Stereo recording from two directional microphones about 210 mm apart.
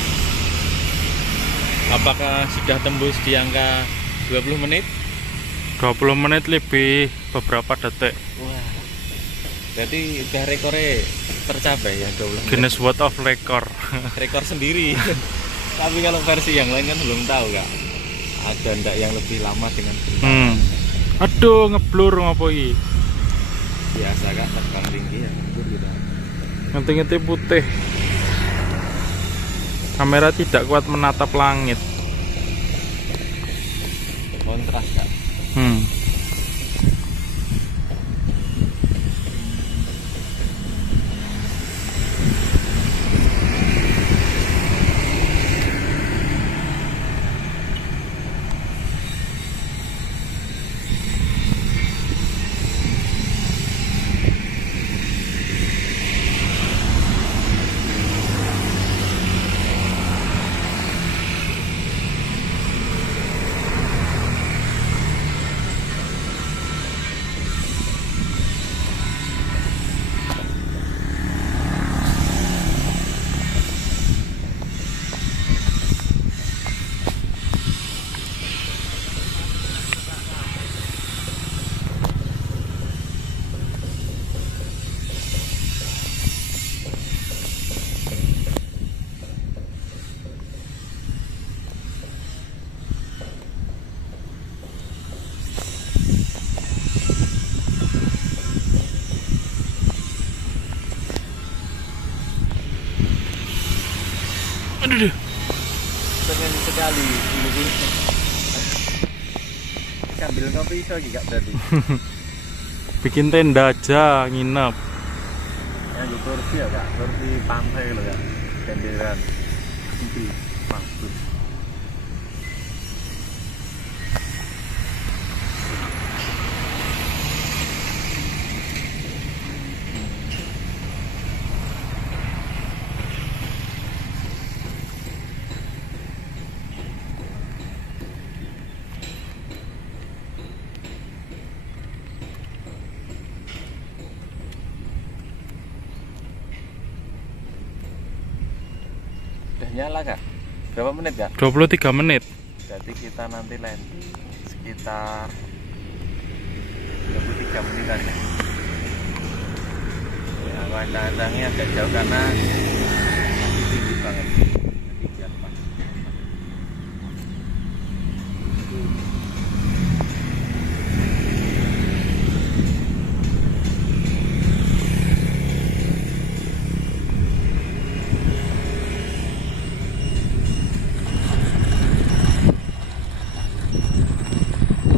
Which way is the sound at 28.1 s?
20° left (ahead or behind).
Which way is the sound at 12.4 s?
Centre (ahead or behind).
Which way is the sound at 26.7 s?
5° right (ahead or behind).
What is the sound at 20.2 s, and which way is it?
Speech, 5° right (ahead or behind).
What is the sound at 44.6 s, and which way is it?
Vehicle, 40° left (ahead or behind).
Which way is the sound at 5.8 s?
5° right (ahead or behind).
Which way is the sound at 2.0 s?
40° left (ahead or behind).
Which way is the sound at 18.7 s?
35° left (ahead or behind).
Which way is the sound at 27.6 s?
45° left (ahead or behind).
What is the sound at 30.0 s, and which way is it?
Speech, 5° right (ahead or behind).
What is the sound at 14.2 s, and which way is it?
Speech, 40° left (ahead or behind).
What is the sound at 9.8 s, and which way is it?
Speech, 40° left (ahead or behind).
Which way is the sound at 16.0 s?
30° left (ahead or behind).